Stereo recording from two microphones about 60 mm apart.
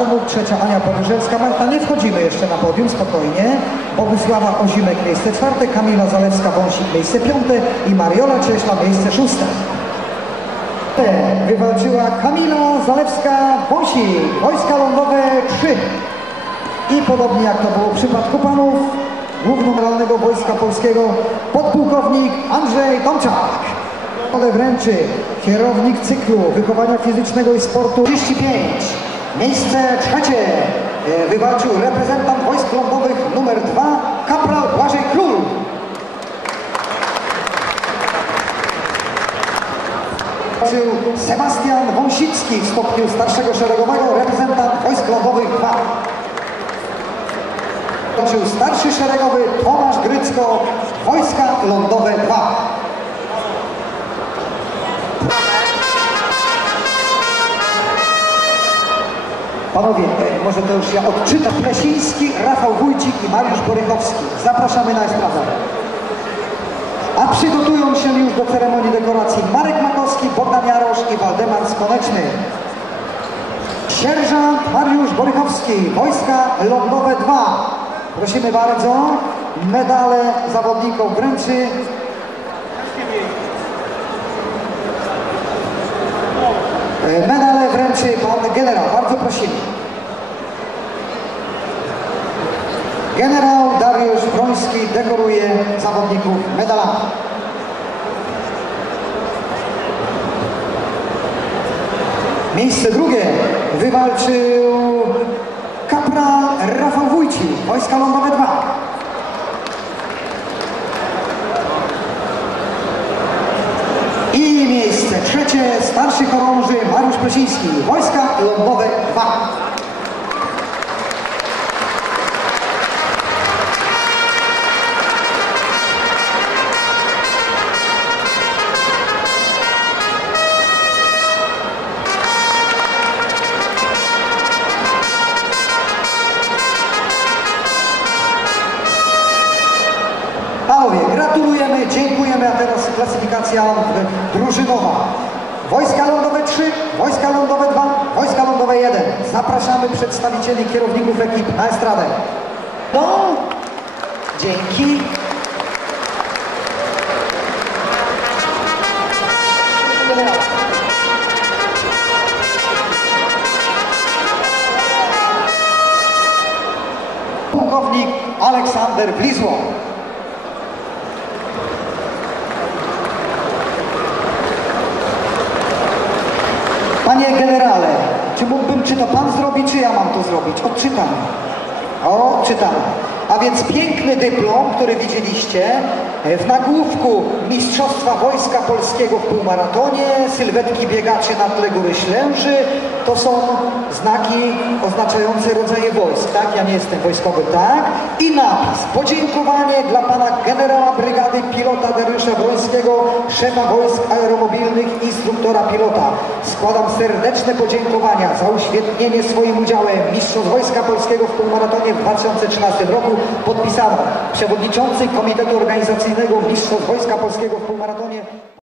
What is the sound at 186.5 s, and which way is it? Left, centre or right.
Speech, right.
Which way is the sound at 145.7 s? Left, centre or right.
Centre.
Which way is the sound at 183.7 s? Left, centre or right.
Right.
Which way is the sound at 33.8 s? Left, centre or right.
Centre.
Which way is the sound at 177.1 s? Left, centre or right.
Left.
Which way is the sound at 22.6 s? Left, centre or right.
Centre.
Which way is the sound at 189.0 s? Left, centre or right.
Right.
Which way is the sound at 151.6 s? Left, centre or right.
Centre.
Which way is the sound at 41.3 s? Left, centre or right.
Centre.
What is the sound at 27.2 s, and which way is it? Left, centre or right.
A man's voice, centre.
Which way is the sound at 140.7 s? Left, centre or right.
Left.